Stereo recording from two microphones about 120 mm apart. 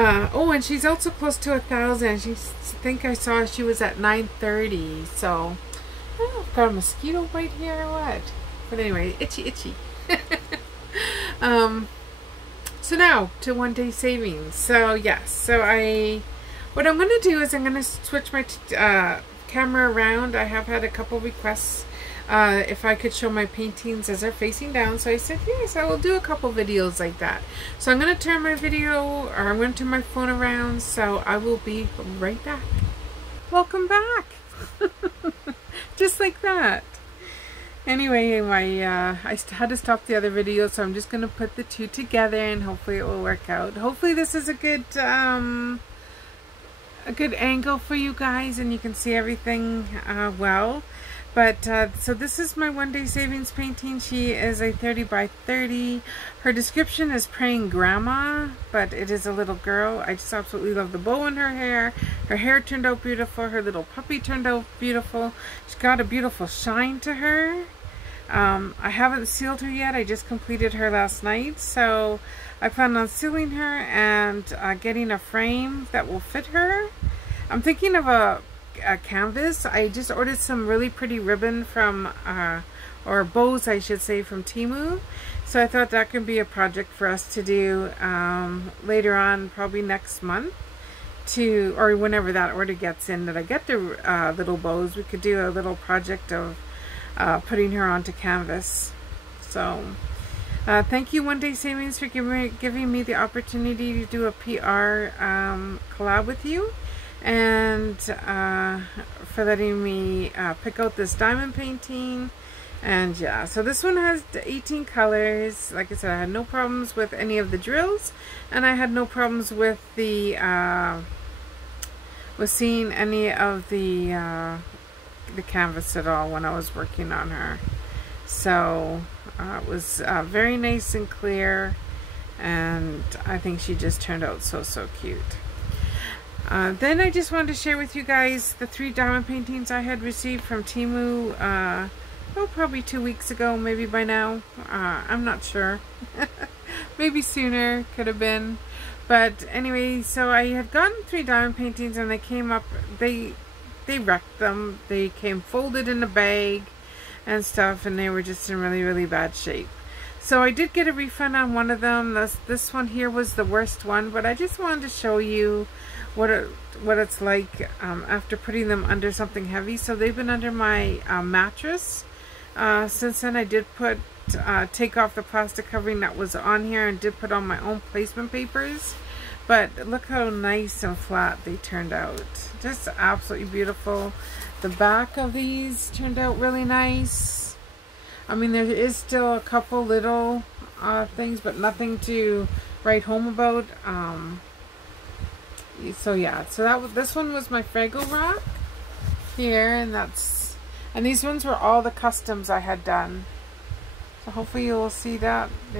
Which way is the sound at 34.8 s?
20° left (ahead or behind).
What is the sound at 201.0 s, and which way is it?
Speech, 15° left (ahead or behind).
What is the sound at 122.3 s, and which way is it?
Speech, 10° left (ahead or behind).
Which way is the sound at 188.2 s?
40° left (ahead or behind).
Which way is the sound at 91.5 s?
15° left (ahead or behind).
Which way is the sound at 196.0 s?
35° left (ahead or behind).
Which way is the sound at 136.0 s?
10° left (ahead or behind).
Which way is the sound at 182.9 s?
10° left (ahead or behind).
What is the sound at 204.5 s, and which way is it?
Speech, 20° left (ahead or behind).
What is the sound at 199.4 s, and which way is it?
Speech, 35° left (ahead or behind).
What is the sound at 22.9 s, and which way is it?
A woman's voice, 5° right (ahead or behind).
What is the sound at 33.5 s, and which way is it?
Speech, 15° left (ahead or behind).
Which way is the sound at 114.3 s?
15° left (ahead or behind).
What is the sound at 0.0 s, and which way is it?
A woman's voice, 5° right (ahead or behind).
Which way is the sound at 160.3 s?
15° left (ahead or behind).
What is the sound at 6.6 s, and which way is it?
A woman's voice, 10° right (ahead or behind).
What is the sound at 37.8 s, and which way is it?
Speech, 15° left (ahead or behind).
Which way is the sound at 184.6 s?
30° left (ahead or behind).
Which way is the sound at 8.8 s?
5° right (ahead or behind).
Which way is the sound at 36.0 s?
15° left (ahead or behind).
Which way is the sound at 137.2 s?
5° right (ahead or behind).